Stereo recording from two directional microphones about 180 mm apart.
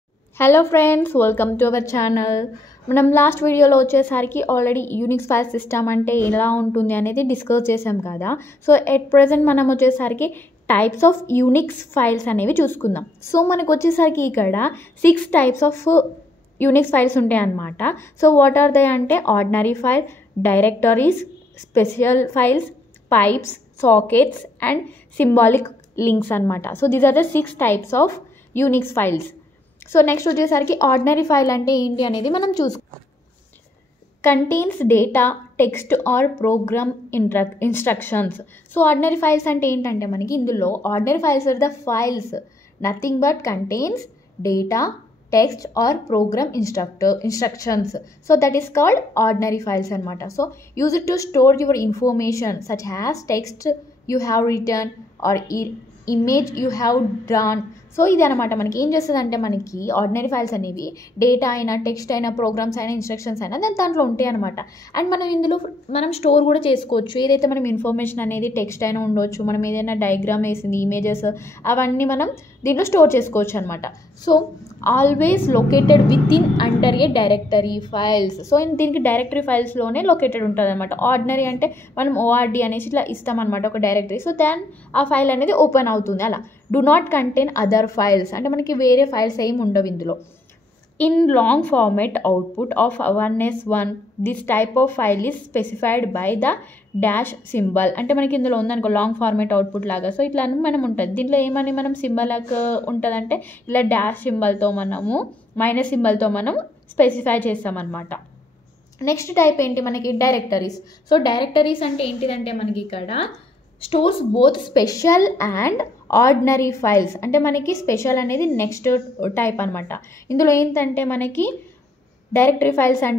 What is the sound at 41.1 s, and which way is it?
A woman's voice, 15° left (ahead or behind).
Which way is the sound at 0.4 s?
15° left (ahead or behind).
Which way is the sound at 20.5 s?
10° left (ahead or behind).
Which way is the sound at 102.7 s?
10° left (ahead or behind).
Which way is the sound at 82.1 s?
10° left (ahead or behind).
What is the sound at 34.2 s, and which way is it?
A woman's voice, 15° left (ahead or behind).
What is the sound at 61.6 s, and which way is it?
A woman's voice, 20° left (ahead or behind).